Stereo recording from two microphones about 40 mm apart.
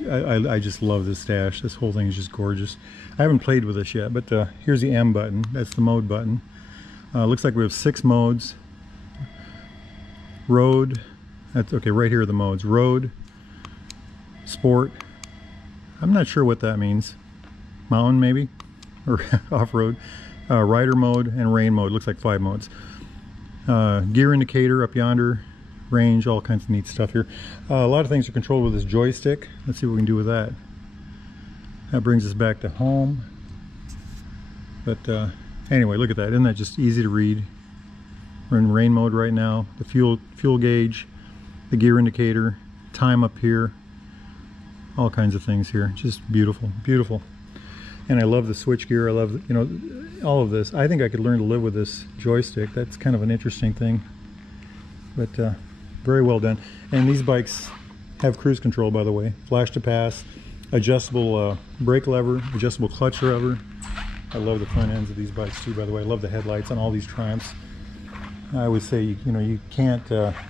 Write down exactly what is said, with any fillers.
I, I, I just love this dash. This whole thing is just gorgeous. I haven't played with this yet, but uh, here's the M button. That's the mode button. Uh, looks like we have six modes. Road, that's okay, right here are the modes. Road, Sport, I'm not sure what that means. Mountain maybe, or off-road. Uh, rider mode and rain mode, looks like five modes. Uh, gear indicator up yonder, range, all kinds of neat stuff here. Uh, a lot of things are controlled with this joystick. Let's see what we can do with that. That brings us back to home. But uh, anyway, look at that. Isn't that just easy to read? We're in rain mode right now. The fuel fuel gauge, the gear indicator, time up here, all kinds of things here. Just beautiful, beautiful. And I love the switch gear. I love, you know, all of this. I think I could learn to live with this joystick. That's kind of an interesting thing. But uh, very well done. And these bikes have cruise control, by the way. Flash to pass, adjustable uh, brake lever, adjustable clutch lever. I love the front ends of these bikes too, by the way. I love the headlights on all these Triumphs. I would say, you know, you can't uh,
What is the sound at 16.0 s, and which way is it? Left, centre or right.
Speech, right.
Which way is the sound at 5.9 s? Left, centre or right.
Right.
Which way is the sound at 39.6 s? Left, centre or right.
Right.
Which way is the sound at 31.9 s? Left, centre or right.
Right.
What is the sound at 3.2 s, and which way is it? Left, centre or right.
Speech, right.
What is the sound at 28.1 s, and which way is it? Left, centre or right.
Speech, right.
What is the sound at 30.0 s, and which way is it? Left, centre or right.
Speech, right.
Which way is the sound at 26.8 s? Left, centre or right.
Right.